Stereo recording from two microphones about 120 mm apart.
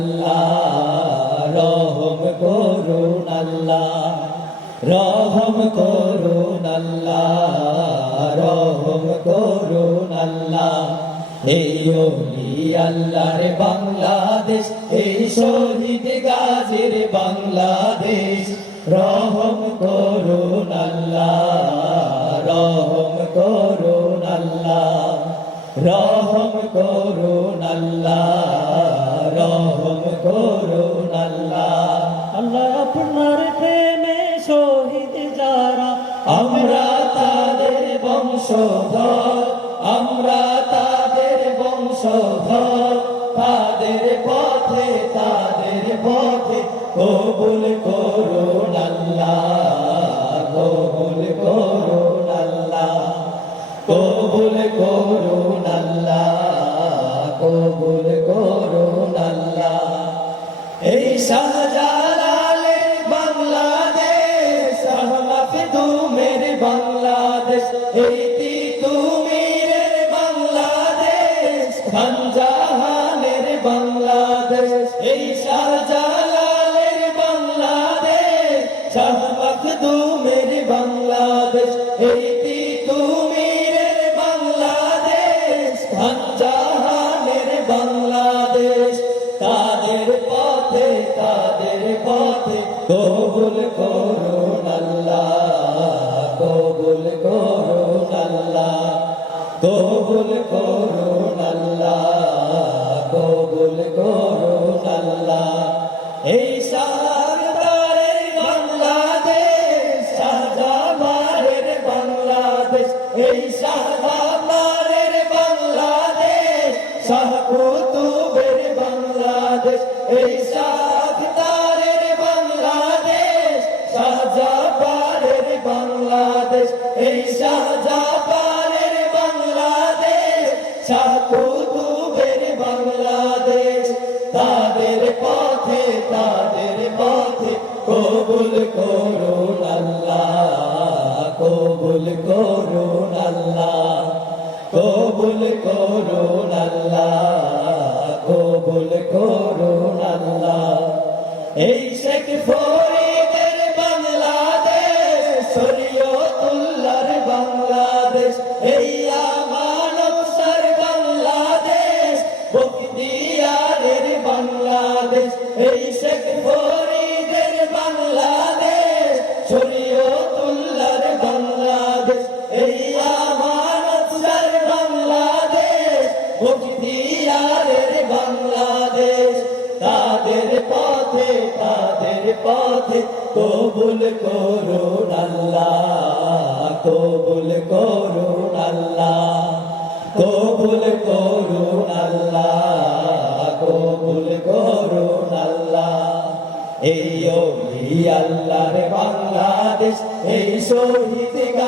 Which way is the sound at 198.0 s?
55° right (ahead or behind).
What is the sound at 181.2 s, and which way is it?
Mantra, 60° right (ahead or behind).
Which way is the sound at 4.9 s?
50° right (ahead or behind).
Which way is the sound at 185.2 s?
50° right (ahead or behind).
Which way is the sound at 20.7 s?
55° right (ahead or behind).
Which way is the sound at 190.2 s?
50° right (ahead or behind).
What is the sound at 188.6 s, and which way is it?
Mantra, 50° right (ahead or behind).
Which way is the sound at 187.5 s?
50° right (ahead or behind).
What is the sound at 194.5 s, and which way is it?
Chant, 55° right (ahead or behind).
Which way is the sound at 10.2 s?
45° right (ahead or behind).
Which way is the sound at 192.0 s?
55° right (ahead or behind).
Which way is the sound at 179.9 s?
55° right (ahead or behind).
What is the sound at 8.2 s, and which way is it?
Mantra, 50° right (ahead or behind).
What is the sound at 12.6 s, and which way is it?
Chant, 45° right (ahead or behind).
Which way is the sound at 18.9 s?
60° right (ahead or behind).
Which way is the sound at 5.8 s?
45° right (ahead or behind).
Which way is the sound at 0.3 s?
50° right (ahead or behind).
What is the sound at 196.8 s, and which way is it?
Chant, 55° right (ahead or behind).